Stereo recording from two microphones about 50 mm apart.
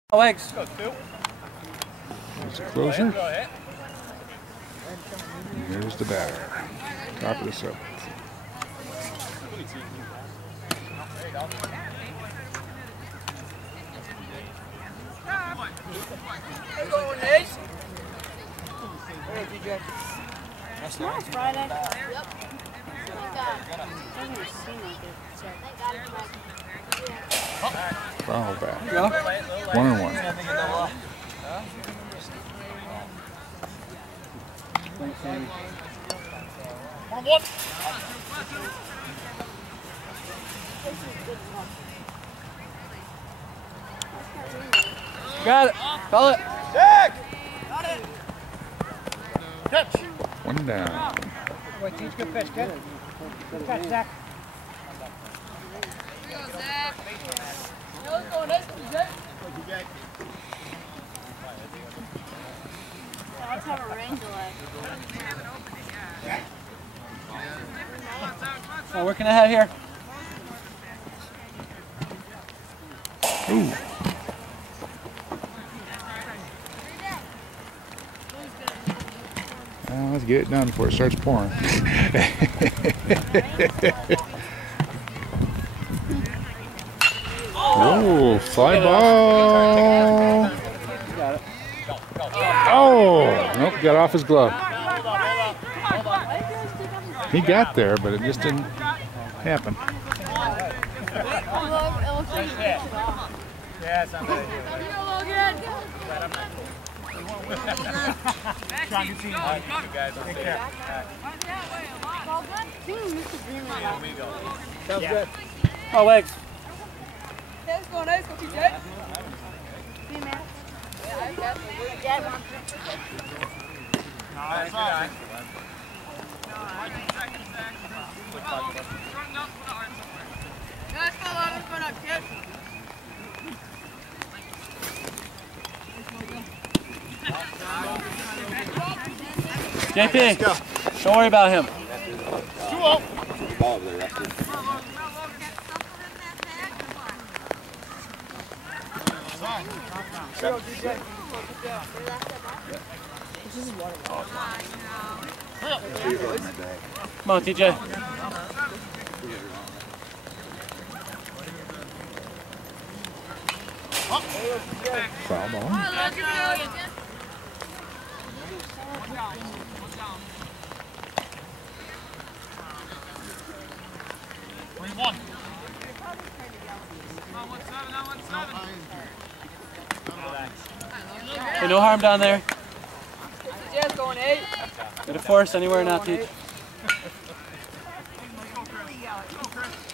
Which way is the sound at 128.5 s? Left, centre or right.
Centre.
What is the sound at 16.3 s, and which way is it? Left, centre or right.
Speech, centre.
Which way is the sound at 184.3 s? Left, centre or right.
Centre.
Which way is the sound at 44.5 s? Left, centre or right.
Centre.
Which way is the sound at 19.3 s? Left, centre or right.
Centre.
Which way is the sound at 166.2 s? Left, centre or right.
Centre.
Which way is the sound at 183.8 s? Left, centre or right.
Centre.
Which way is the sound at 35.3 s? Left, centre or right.
Centre.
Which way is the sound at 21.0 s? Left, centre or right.
Centre.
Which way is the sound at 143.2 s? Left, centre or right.
Centre.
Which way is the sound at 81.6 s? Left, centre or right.
Centre.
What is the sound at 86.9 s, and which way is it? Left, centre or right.
Clink, centre.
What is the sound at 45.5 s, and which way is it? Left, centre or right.
Speech, centre.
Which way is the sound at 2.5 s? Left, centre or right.
Centre.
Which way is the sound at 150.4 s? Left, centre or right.
Centre.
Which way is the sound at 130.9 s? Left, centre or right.
Centre.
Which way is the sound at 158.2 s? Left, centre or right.
Centre.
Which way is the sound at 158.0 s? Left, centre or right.
Centre.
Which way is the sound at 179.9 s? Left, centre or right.
Centre.